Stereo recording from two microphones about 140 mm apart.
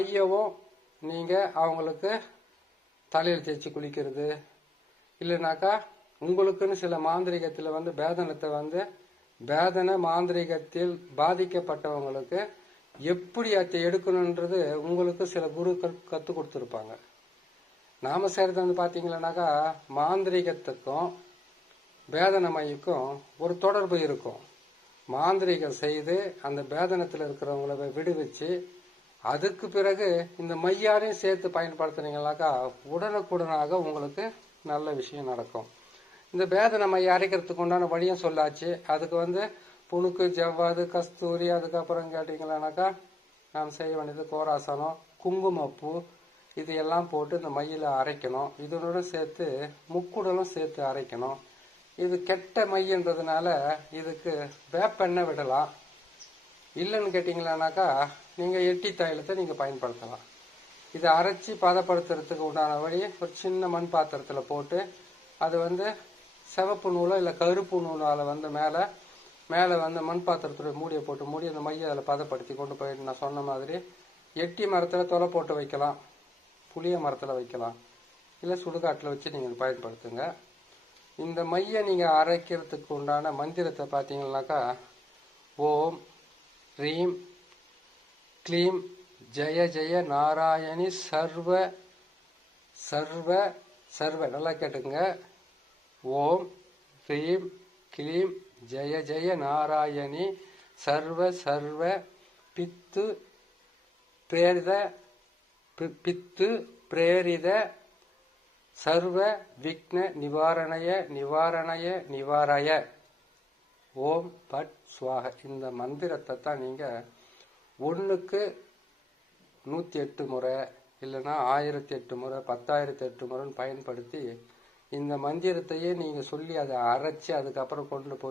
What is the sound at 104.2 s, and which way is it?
Speech, 15° left (ahead or behind).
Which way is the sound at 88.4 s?
5° right (ahead or behind).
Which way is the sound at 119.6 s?
15° left (ahead or behind).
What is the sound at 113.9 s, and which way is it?
Speech, 15° left (ahead or behind).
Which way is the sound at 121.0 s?
Centre (ahead or behind).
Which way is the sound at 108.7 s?
15° left (ahead or behind).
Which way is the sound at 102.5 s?
15° left (ahead or behind).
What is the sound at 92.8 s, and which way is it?
Speech, 15° left (ahead or behind).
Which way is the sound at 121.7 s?
10° left (ahead or behind).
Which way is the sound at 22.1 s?
15° left (ahead or behind).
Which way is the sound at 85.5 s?
5° right (ahead or behind).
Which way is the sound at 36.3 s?
Centre (ahead or behind).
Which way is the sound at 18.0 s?
10° left (ahead or behind).